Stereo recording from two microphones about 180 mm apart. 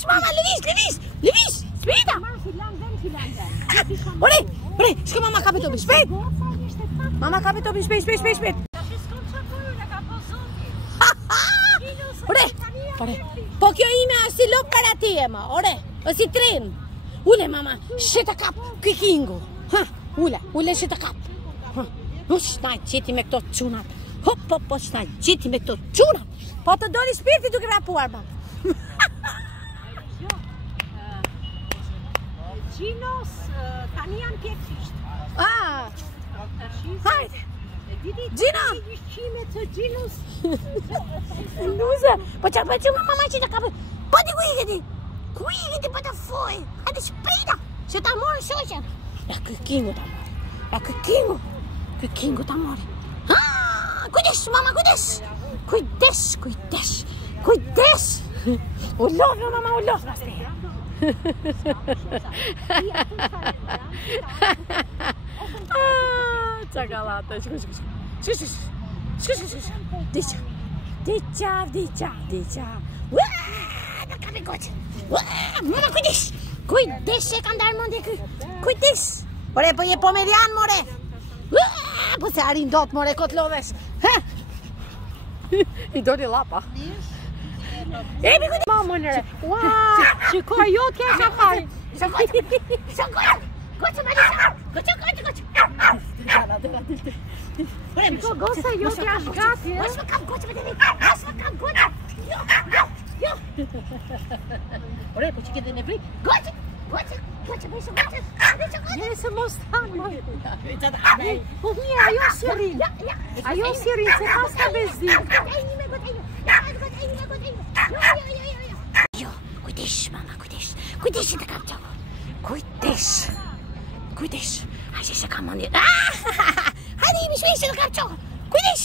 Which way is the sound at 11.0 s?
20° left (ahead or behind).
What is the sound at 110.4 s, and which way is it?
Speech, 35° left (ahead or behind).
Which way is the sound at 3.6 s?
15° left (ahead or behind).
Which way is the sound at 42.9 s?
15° left (ahead or behind).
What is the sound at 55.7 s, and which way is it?
A woman's voice, 20° left (ahead or behind).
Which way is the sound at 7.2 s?
15° left (ahead or behind).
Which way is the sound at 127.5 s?
5° right (ahead or behind).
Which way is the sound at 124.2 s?
Centre (ahead or behind).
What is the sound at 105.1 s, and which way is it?
Speech, 25° left (ahead or behind).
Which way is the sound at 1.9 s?
5° left (ahead or behind).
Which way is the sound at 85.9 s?
10° left (ahead or behind).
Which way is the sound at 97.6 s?
45° left (ahead or behind).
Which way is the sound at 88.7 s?
5° right (ahead or behind).